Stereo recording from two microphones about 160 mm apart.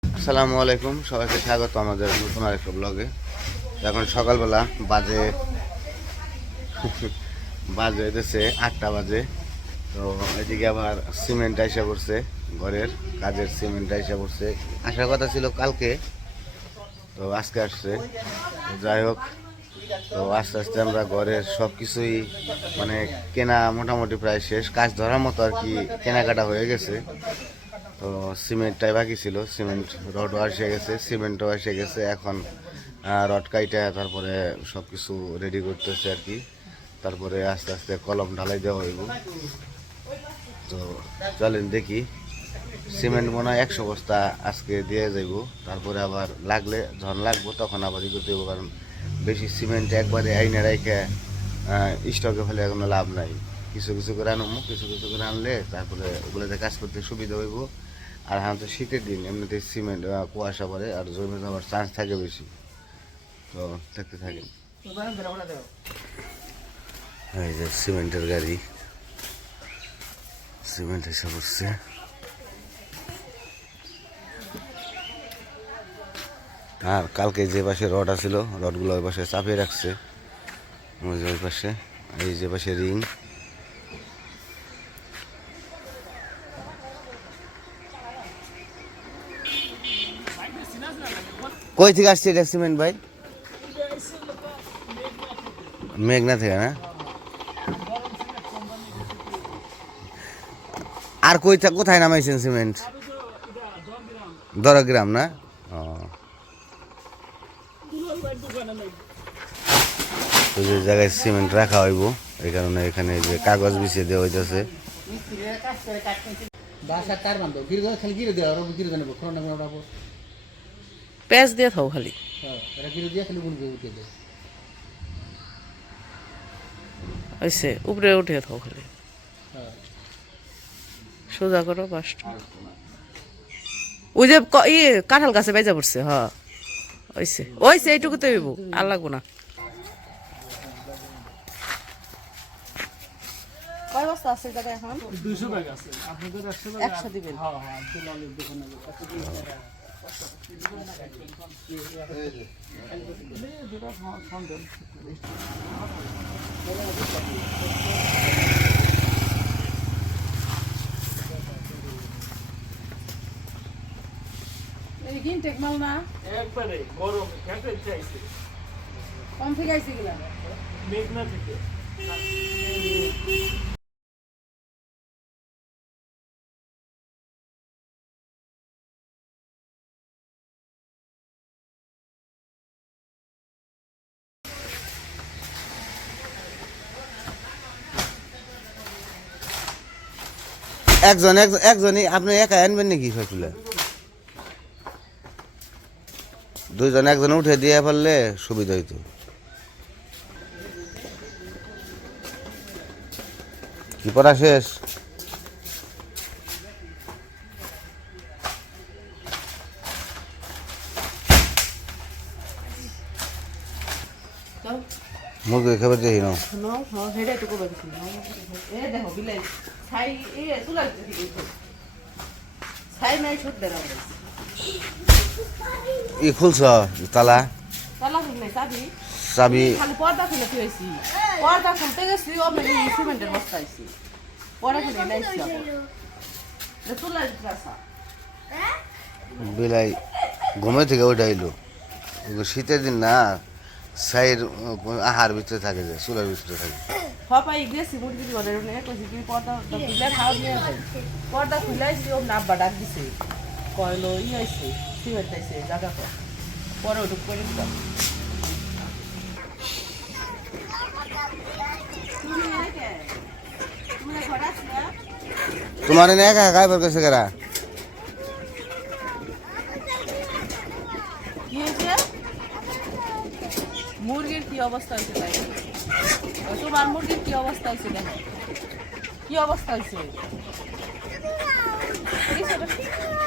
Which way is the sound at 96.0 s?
10° right (ahead or behind).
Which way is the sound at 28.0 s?
5° left (ahead or behind).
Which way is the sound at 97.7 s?
Centre (ahead or behind).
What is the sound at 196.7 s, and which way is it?
Speech, 5° right (ahead or behind).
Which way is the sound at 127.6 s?
5° right (ahead or behind).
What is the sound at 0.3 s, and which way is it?
A man's voice, 5° right (ahead or behind).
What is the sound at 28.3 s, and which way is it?
Speech, 5° right (ahead or behind).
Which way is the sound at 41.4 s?
5° right (ahead or behind).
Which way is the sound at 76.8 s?
5° right (ahead or behind).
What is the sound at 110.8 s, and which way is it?
Speech, 5° right (ahead or behind).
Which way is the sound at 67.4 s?
15° right (ahead or behind).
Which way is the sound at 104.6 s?
10° right (ahead or behind).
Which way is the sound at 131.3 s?
10° right (ahead or behind).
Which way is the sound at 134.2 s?
15° right (ahead or behind).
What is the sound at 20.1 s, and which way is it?
Speech, centre (ahead or behind).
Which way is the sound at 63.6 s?
5° right (ahead or behind).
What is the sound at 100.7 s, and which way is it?
Speech, 5° right (ahead or behind).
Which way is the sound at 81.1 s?
10° right (ahead or behind).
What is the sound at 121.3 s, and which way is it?
A man's voice, 10° right (ahead or behind).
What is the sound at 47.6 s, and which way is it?
Speech, 5° left (ahead or behind).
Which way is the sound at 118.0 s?
60° left (ahead or behind).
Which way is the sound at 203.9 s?
15° right (ahead or behind).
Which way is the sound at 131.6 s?
Centre (ahead or behind).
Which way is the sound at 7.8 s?
Centre (ahead or behind).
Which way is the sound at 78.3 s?
10° left (ahead or behind).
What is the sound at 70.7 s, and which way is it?
Speech, 20° right (ahead or behind).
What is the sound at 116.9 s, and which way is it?
Speech, 60° left (ahead or behind).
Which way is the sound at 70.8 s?
20° right (ahead or behind).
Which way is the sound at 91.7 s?
10° right (ahead or behind).